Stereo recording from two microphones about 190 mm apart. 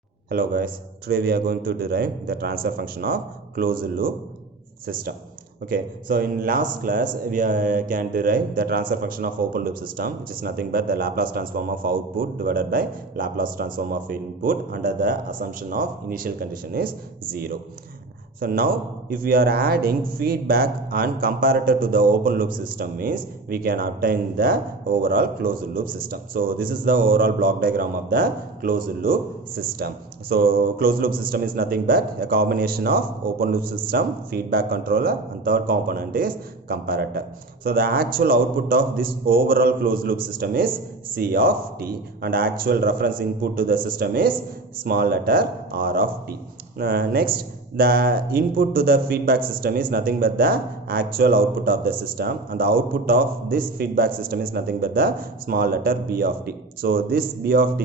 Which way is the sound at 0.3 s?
45° right (ahead or behind).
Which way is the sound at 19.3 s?
50° right (ahead or behind).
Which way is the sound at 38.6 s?
50° right (ahead or behind).